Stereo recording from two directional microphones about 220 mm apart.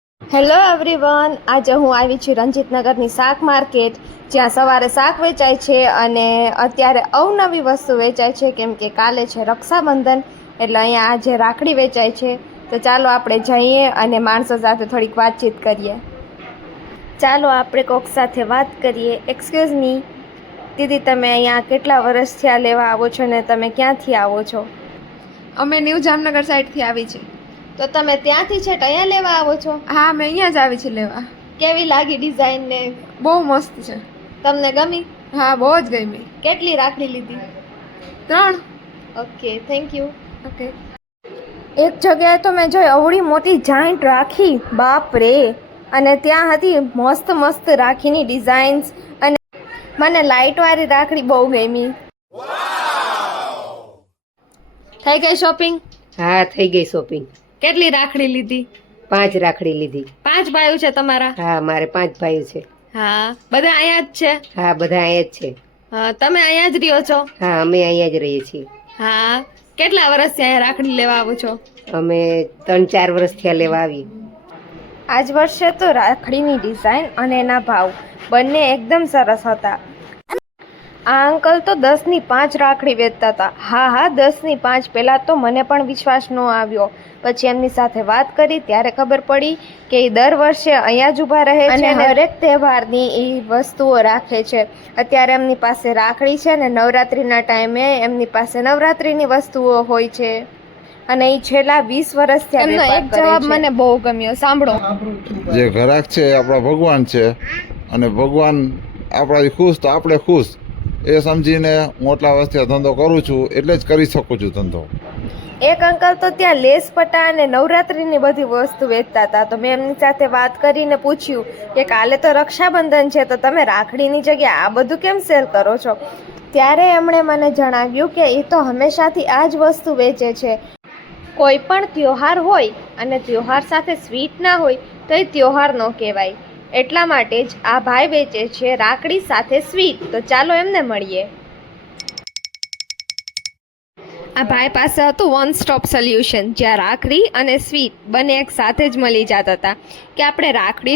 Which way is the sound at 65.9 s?
35° left (ahead or behind).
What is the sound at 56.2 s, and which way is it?
Speech, 5° right (ahead or behind).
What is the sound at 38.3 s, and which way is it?
A woman's voice, 15° left (ahead or behind).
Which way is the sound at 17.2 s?
15° left (ahead or behind).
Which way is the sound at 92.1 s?
15° left (ahead or behind).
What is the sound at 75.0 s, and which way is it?
A woman's voice, 10° left (ahead or behind).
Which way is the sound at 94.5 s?
15° left (ahead or behind).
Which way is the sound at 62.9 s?
35° left (ahead or behind).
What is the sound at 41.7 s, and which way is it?
A woman's voice, 15° left (ahead or behind).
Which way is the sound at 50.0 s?
15° left (ahead or behind).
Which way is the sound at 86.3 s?
5° left (ahead or behind).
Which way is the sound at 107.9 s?
45° left (ahead or behind).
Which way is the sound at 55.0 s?
20° left (ahead or behind).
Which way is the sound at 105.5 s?
45° left (ahead or behind).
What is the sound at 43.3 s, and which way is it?
A woman's voice, 15° left (ahead or behind).